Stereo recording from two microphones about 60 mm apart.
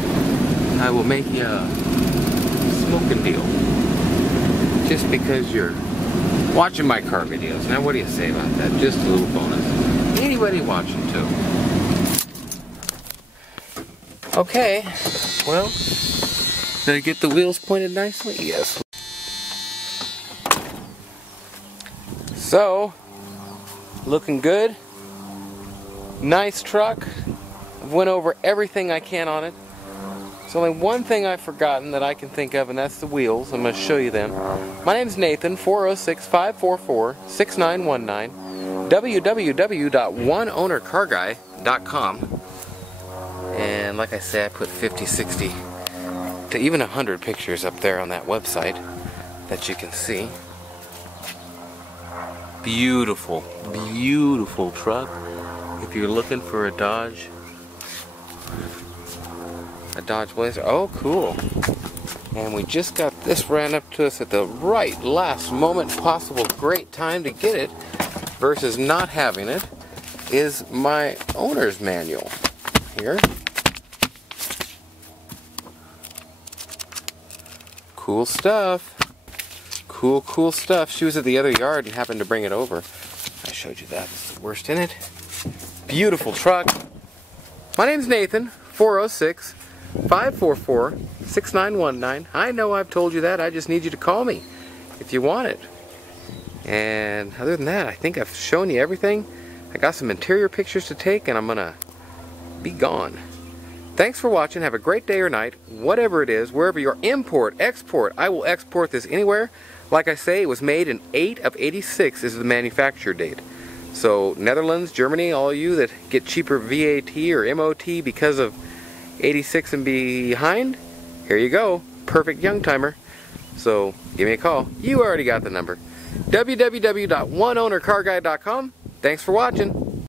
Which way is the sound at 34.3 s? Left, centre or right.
Centre.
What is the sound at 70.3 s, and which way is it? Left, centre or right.
Speech, centre.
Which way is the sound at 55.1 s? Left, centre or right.
Right.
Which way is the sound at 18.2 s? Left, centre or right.
Centre.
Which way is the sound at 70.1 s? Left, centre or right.
Centre.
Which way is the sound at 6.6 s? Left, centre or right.
Centre.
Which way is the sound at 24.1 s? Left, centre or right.
Centre.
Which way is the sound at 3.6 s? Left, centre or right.
Centre.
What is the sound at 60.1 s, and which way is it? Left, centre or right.
Speech, centre.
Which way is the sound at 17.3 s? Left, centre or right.
Centre.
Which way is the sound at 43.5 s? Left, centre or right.
Centre.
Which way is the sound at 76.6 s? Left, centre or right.
Centre.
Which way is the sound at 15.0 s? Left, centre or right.
Right.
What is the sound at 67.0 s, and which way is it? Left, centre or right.
Speech, centre.